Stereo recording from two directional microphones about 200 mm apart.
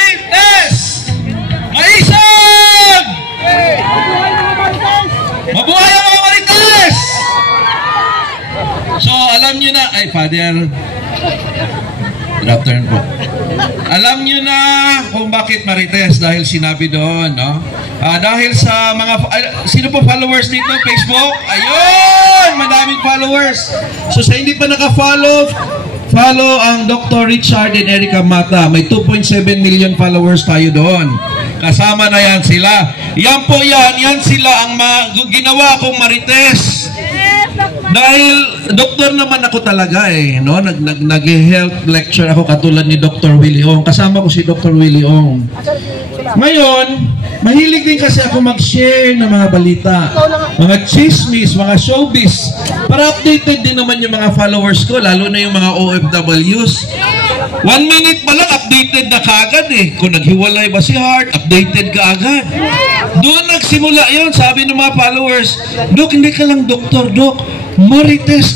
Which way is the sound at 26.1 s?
40° left (ahead or behind).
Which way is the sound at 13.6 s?
60° right (ahead or behind).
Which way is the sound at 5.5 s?
60° right (ahead or behind).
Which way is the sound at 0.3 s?
65° right (ahead or behind).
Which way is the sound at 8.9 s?
60° right (ahead or behind).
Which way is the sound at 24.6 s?
45° left (ahead or behind).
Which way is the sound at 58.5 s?
40° right (ahead or behind).